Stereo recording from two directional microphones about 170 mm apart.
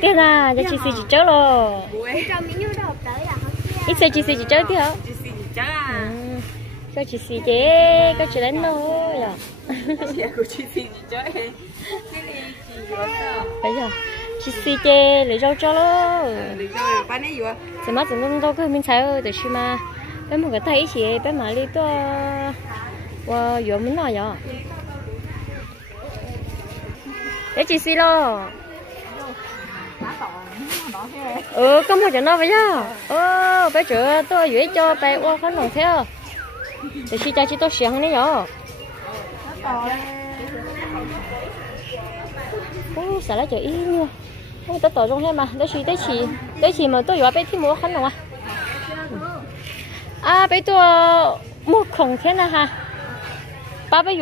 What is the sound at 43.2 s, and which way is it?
Speech, 30° left (ahead or behind).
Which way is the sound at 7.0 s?
35° left (ahead or behind).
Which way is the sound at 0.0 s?
40° left (ahead or behind).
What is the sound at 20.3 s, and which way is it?
A woman's voice, 35° left (ahead or behind).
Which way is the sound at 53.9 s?
35° left (ahead or behind).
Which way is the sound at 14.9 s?
35° left (ahead or behind).